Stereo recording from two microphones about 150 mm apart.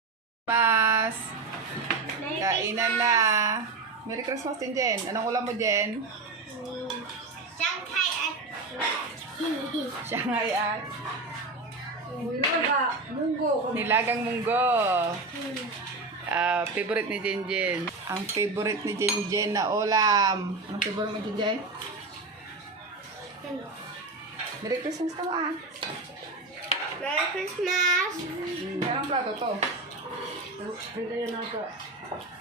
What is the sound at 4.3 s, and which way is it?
Speech, 25° right (ahead or behind).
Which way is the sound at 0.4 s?
15° right (ahead or behind).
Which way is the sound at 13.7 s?
15° right (ahead or behind).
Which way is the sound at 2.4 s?
20° right (ahead or behind).